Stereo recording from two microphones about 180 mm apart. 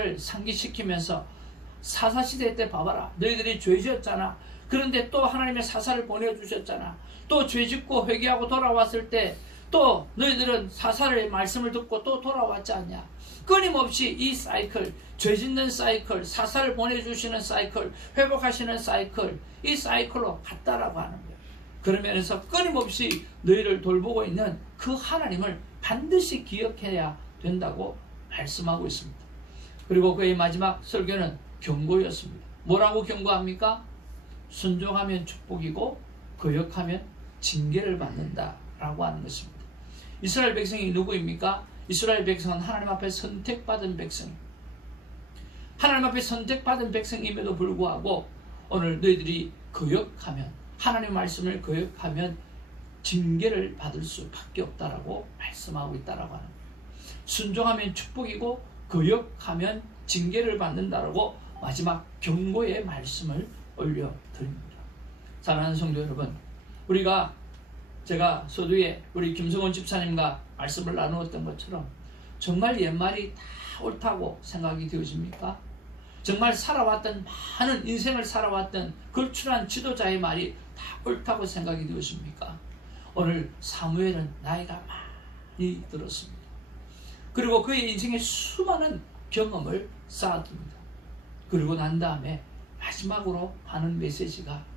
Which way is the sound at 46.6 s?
55° right (ahead or behind).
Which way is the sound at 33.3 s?
55° right (ahead or behind).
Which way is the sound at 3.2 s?
55° right (ahead or behind).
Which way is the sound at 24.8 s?
55° right (ahead or behind).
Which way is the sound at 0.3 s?
55° right (ahead or behind).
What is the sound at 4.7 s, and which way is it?
Speech, 55° right (ahead or behind).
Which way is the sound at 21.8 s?
55° right (ahead or behind).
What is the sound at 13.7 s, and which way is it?
Speech, 55° right (ahead or behind).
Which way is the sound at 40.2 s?
55° right (ahead or behind).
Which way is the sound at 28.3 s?
55° right (ahead or behind).